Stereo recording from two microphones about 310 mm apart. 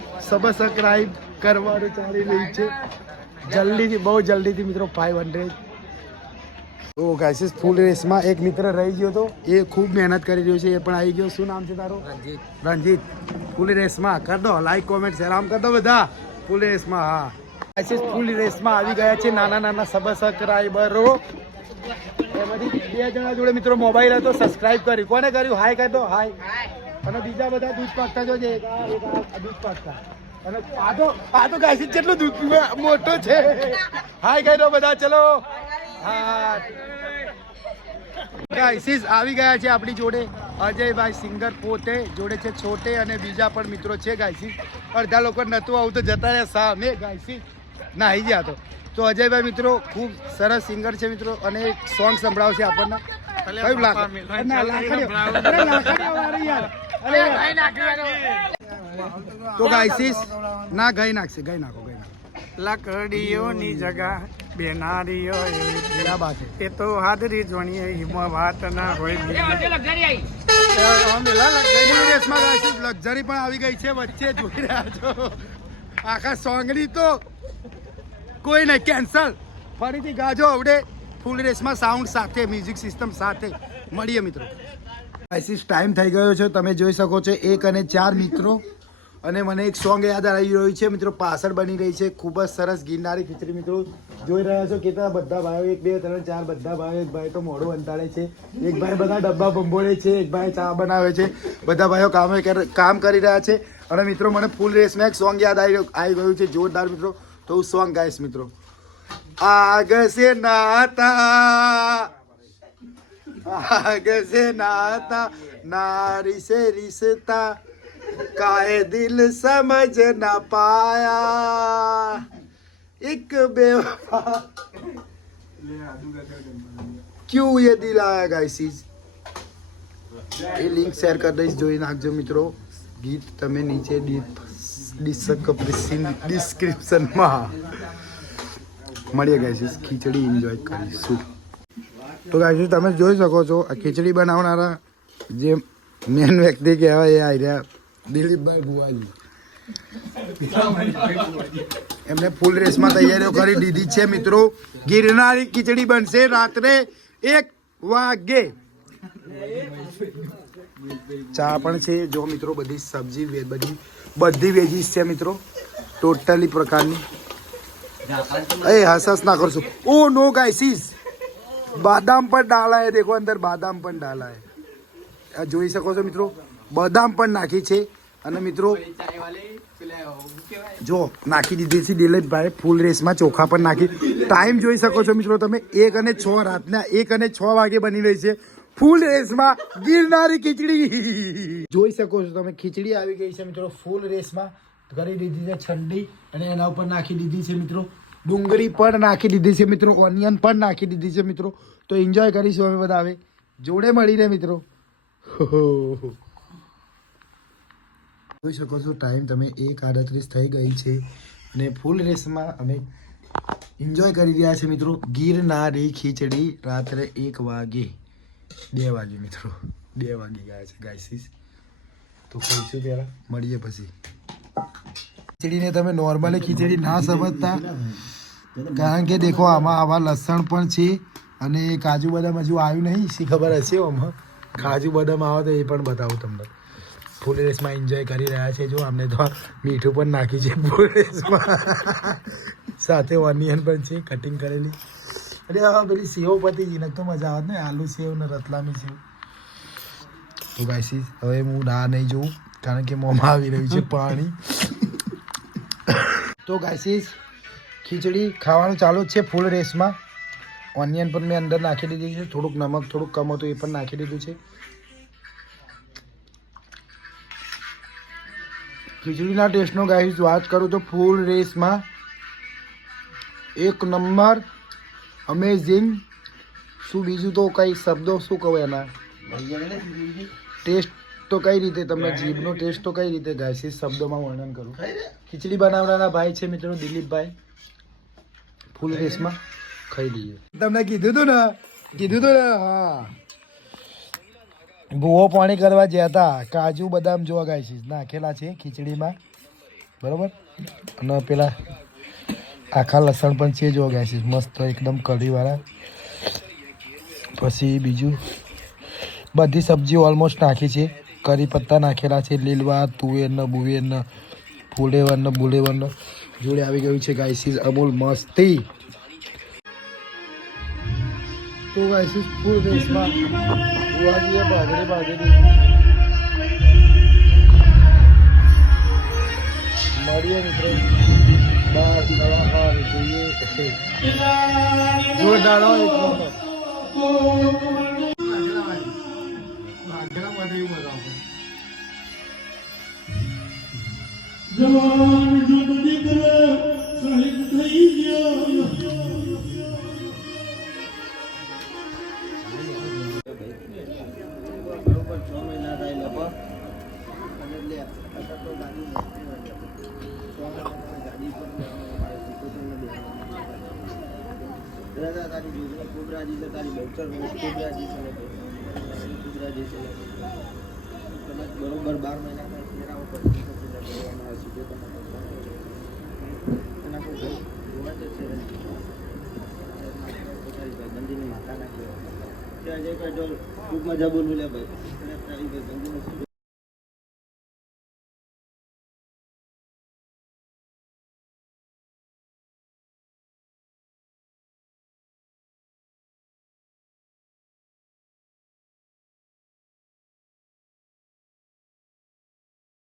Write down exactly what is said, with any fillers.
Subscribe કરવાનું ચાલી રહ્યું છે જલ્દીથી, બહુ જલ્દીથી મિત્રો ફાઈવ હંડ્રેડ. તો ગાઈસ ફૂલ રેસમાં એક મિત્ર રહી ગયો હતો, એ ખૂબ મહેનત કરી રહ્યો છે, એ પણ આવી ગયો. શું નામ છે તારું? રંજીત. રંજીત ફૂલ રેસમાં કર દો લાઈક કોમેન્ટ શેર આમ કર દો બધા ફૂલ રેસમાં. હા ગાઈસ ફૂલ રેસમાં આવી ગયા છે નાના નાના સબસ્ક્રાઇબરો. એમાંથી બે જણા જોડે મિત્રો મોબાઈલ હતો, સબસ્ક્રાઇબ કર્યું. કોને કર્યું? હાય કરી દો હાય. અને બીજા બધા દૂધ પાકતા જોજે, એક આ એક આ દૂધ પાકતા. અને આ તો આ તો ગાઈસ કેટલું દૂધ મોટો છે. હાય કરી દો બધા, ચલો. હા ગાઈસ આવી ગયા છે આપણી જોડે અજયભાઈ સિંગર પોતે, જોડે છે છોટે અને બીજા પણ મિત્રો છે ગાઈસ. અડધા લોકો નતું આવું તો જતા રહ્યા સામે ગાઈસ ના આવી ગયા તો તો અજયભાઈ મિત્રો ખૂબ સરસ સિંગર છે મિત્રો, અને એક સોંગ સંભળાવશે આપણને. કયું લાખ તો ગાઈસ ના ગઈ નાખશે, ગઈ નાખો ગઈ નાખો. લાકડીઓની જગા બેનારીઓ એ તો હાજરી જોણીએ હિમો વાત ના હોય. લક્ઝરી પણ આવી ગઈ છે વચ્ચે, જોઈ રહ્યા છો. આખા સોંગની તો કોઈ નહીં, કેન્સલ. ફરીથી ગાજો આવડે ફૂલ રેસમાં સાઉન્ડ સાથે, મ્યુઝિક સિસ્ટમ સાથે. મળીએ મિત્રો. ગાઈસ ટાઈમ થઈ ગયો છે, તમે જોઈ શકો છો એક અને ચાર મિત્રો. અને મને એક સોંગ યાદ આવી રહ્યું છે મિત્રો, પાછળ બની રહી છે ખૂબ જ સરસ ગિરનારી ખીચડી મિત્રો. જોઈ રહ્યા છો કેટલા બધા ભાઈઓ, એક બે ત્રણ ચાર બધા ભાઈઓ. એક ભાઈ તો મોઢું અંતાડે છે, એક ભાઈ બધા ડબ્બા બંબોળે છે, એક ભાઈ ચા બનાવે છે. બધા ભાઈઓ કામ કામ કરી રહ્યા છે. અને મિત્રો મને ફૂલ રેસમાં એક સોંગ યાદ આવી આવી ગયું છે જોરદાર મિત્રો. તો હું સોંગ ગાઈશ મિત્રો. આગ સે નાતા આગ સે નાતા નારી સે रिश्ता काहे दिल समझ ना पाया एक बेवफा क्यों ये दिल आया गाइस. ये लिंक शेयर कर दईश, જોઈ નાખજો મિત્રો. ગીત તમે નીચે ડિસ્ક્રિપ્શનમાં. મળીએ ગાઈસ, ખીચડી એન્જોય કરીશું. તો ગાઈસ તમે જોઈ શકો છો આ ખીચડી બનાવનારા જે મેન વ્યક્તિ કહેવાય એ આવી રહ્યા દિલીપભાઈ ભુવાજી. એમને ફૂલ રેસમાં તૈયારીઓ કરી દીધી છે મિત્રો. ગિરનારી ખીચડી બનશે રાત્રે એક વાગે. ચા પણ છે જો મિત્રો, બધી સબ્જી બધી બધી વેજીસ છે મિત્રો, ટોટલી પ્રકારની. એ હસસ ના કરશું. ઓ નો ગાઈસીસ, બાદામ પણ ડાલા હે, દેખો અંદર બાદામ પણ ડાલા હે. જોઈ શકો છો મિત્રો, બદામ પણ નાખી છે. અને મિત્રો જો નાખી દીધી છે દિલીપભાઈ ફૂલ રેસમાં. ચોખા પણ નાખી. ટાઈમ જોઈ શકો છો મિત્રો તમે, એક અને છ રાતના એક અને છ વાગે બની રહી છે ફૂલ રેસમાં ગિરનારી ખીચડી. જોઈ શકો છો તમે ખીચડી આવી ગઈ છે મિત્રો. ફૂલ રેસમાં કરી દીધી છે ઠંડી, અને એના ઉપર નાખી દીધી છે મિત્રો ડુંગળી પણ નાખી દીધી છે મિત્રો, ઓનિયન પણ નાખી દીધી છે મિત્રો. તો એન્જોય કરીશું અમે બધા. હવે જોડે મળીને મિત્રો. જોઈ શકો છો ટાઈમ તમે એક આડત્રીસ થઈ ગઈ છે અને ફૂલ રેસમાં અમે એન્જોય કરી રહ્યા છે મિત્રો ગિરનારી ખીચડી રાત્રે એક વાગે બે વાગે મિત્રો બે વાગે ગયા છે ગાઈસીસ તો કહીશું પહેલાં મળીએ પછી ખીચડીને તમે નોર્મલી ખીચડી ના સમજતા કારણ કે દેખો આમાં આવા લસણ પણ છે અને કાજુ બદામ હજુ આવ્યું નહીં શી ખબર હશે આમાં કાજુ બદામ આવે તો એ પણ બતાવું તમને ફૂલ રેસમાં એન્જોય કરી રહ્યા છે જો અમને તો મીઠું પણ નાખ્યું છે ફૂલ રેસમાં સાથે ઓનિયન પણ છે કટિંગ કરેલી અરે હા પેલી સેવ પતી ગઈ ને તો મજા આવે ને આલુ સેવ ને રતલામી સેવ તો ગાઈસીસ હવે હું ના નહીં જોઉં કારણ કે મોંમાં આવી રહ્યું છે પાણી તો ગાઈસીસ ખીચડી ખાવાનું ચાલુ જ છે ફૂલ રેસમાં ઓનિયન પણ મેં અંદર નાખી દીધી છે થોડુંક નમક થોડુંક કમ હતું એ પણ નાખી દીધું છે ખીચડીના ટેસ્ટનો ગાઈસ વાત કરું તો ફૂલ રેસમાં એક નંબર અમેઝિંગ શું બીજું તો કંઈ શબ્દો શું કહું એના ટેસ્ટ તો કઈ રીતે તમને જીભનો ટેસ્ટ તો કઈ રીતે ગાઈસ શબ્દોમાં વર્ણન કરું ખીચડી બનાવનારા ભાઈ છે મિત્રો દિલીપભાઈ ફૂલ રેસમાં ખાઈ લઈએ તમને કીધું હતું ને કીધું હતું ને હા ભૂવો પાણી કરવા જ્યાં હતા કાજુ બદામ જોવા ગાઈસ નાખેલા છે ખીચડીમાં બરાબર અને પેલા આખા લસણ પણ છે જોવા ગાઈસ મસ્ત એકદમ કઢીવાળા પછી બીજું બધી સબ્જી ઓલમોસ્ટ નાખી છે કરી પત્તા નાખેલા છે લીલવા તુવેર ને બુવેર ને ફૂલેવર ને બુલેવર ને જોડે આવી ગયું છે ગાઈસીસ અમૂલ મસ્તી તો ગાઈસીસ ફૂલ રેસમાં બુવાજીએ બાગડી બાગડી મળીએ મિત્રો બાર નવા હાર જોઈએ જોરદાર એક જવાન જુદ દીકરો શહીદ થઈ ગયો બરોબર છ મહિના થાય લપા અને લે અસર તો ગાડી ગાડી પર દાદા તારી જોઈ કુબરાજી છે તારી બેચર કુબરાજી છે કુબરાજી છે બરોબર બાર મહિના થાય તેરા ઉપર ખૂબ મજા બોલું લે ભાઈ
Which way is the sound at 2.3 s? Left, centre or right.
Centre.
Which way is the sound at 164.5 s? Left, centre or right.
Centre.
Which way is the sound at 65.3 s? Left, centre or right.
Right.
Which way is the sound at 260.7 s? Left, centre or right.
Centre.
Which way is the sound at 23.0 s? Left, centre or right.
Centre.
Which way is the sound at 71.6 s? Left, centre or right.
Right.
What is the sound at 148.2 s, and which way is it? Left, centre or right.
A man's voice, right.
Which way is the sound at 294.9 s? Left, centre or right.
Centre.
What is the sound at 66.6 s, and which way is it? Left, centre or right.
Speech, centre.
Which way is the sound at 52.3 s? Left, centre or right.
Left.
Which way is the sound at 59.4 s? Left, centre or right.
Centre.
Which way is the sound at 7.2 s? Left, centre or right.
Centre.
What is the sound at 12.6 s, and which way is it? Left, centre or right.
Speech, centre.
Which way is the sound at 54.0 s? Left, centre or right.
Centre.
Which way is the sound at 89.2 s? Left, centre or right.
Centre.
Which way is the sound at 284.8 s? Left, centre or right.
Centre.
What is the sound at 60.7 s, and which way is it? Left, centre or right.
Speech, centre.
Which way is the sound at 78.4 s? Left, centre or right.
Centre.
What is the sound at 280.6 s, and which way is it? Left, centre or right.
A man's voice, centre.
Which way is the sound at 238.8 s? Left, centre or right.
Centre.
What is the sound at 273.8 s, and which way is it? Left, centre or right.
A man's voice, centre.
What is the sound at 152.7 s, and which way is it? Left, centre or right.
Speech, centre.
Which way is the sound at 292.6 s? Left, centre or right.
Left.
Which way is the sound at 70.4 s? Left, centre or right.
Right.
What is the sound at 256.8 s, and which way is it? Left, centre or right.
Speech, centre.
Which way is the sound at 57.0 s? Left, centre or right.
Centre.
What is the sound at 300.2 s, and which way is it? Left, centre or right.
Speech, centre.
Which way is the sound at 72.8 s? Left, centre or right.
Centre.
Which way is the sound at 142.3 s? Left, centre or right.
Centre.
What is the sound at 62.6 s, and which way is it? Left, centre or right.
Speech, centre.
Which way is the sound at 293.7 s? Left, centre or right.
Centre.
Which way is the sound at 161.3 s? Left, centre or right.
Centre.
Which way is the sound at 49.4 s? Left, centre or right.
Centre.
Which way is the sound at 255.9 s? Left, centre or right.
Centre.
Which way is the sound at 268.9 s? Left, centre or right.
Centre.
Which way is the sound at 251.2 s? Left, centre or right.
Centre.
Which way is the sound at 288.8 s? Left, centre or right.
Centre.